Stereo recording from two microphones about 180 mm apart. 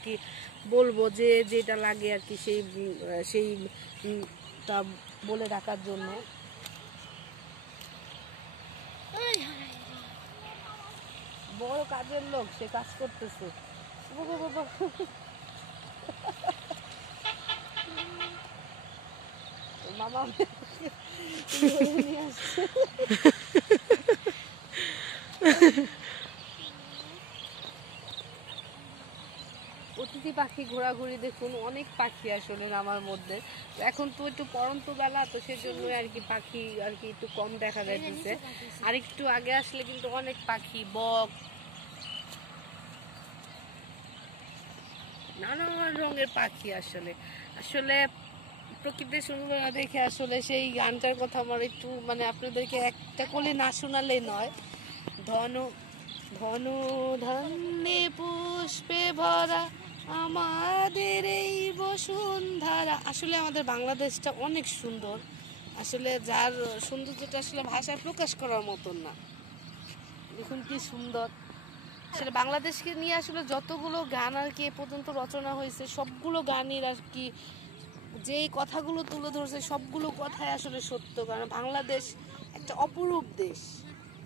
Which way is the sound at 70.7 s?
25° left (ahead or behind).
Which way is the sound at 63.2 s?
40° left (ahead or behind).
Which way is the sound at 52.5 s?
35° left (ahead or behind).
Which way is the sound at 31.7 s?
40° right (ahead or behind).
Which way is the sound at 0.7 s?
45° right (ahead or behind).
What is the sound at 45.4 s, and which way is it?
Speech, 60° left (ahead or behind).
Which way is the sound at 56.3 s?
40° left (ahead or behind).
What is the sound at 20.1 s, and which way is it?
Speech, 35° right (ahead or behind).